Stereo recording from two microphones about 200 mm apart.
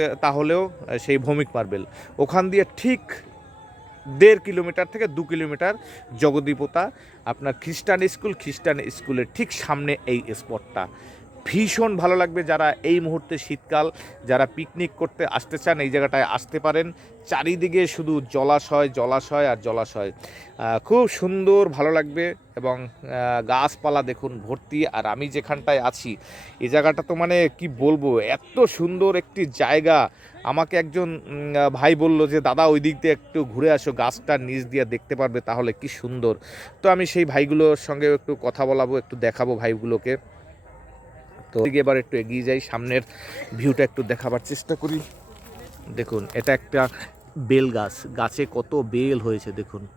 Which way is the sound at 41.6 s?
5° right (ahead or behind).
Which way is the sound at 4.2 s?
Centre (ahead or behind).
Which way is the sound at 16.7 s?
5° right (ahead or behind).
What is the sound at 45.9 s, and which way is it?
A man's voice, centre (ahead or behind).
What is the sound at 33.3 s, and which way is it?
A man's voice, centre (ahead or behind).